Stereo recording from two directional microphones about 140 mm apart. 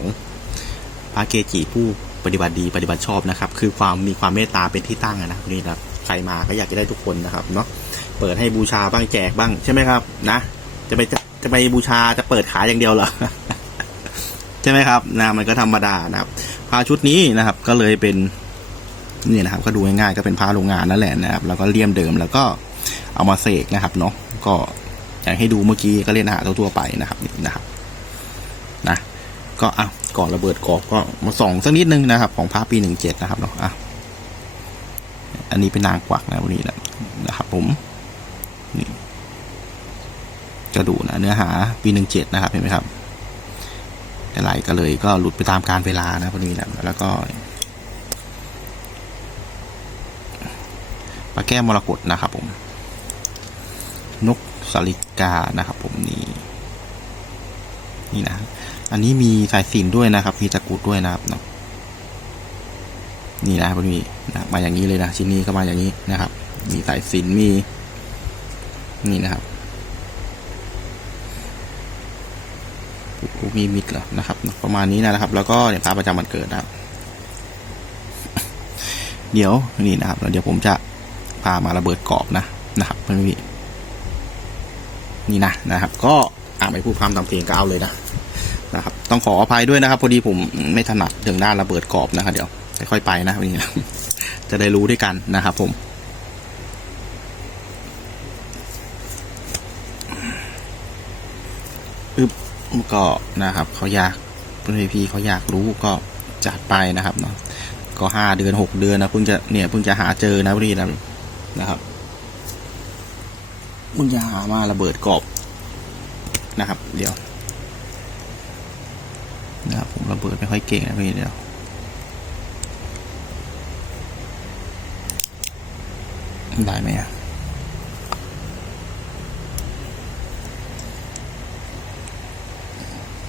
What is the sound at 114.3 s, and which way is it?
Speech, 30° right (ahead or behind).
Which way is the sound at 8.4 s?
15° left (ahead or behind).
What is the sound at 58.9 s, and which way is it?
Speech, centre (ahead or behind).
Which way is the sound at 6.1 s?
15° left (ahead or behind).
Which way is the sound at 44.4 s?
Centre (ahead or behind).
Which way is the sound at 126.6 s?
5° right (ahead or behind).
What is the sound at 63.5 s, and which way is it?
Speech, centre (ahead or behind).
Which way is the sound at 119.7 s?
5° right (ahead or behind).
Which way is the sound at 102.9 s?
5° right (ahead or behind).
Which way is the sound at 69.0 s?
Centre (ahead or behind).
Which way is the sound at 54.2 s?
Centre (ahead or behind).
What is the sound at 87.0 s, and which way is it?
Speech, 10° left (ahead or behind).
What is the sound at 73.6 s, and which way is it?
Speech, centre (ahead or behind).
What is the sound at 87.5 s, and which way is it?
Speech, 25° left (ahead or behind).